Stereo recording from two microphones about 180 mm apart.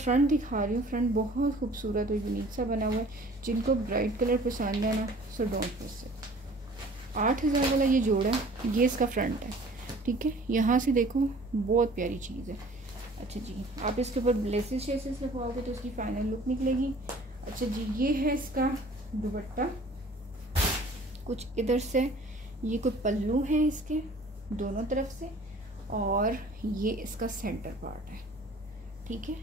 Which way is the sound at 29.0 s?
45° right (ahead or behind).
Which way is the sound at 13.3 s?
40° right (ahead or behind).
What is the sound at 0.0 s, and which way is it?
Speech, 45° right (ahead or behind).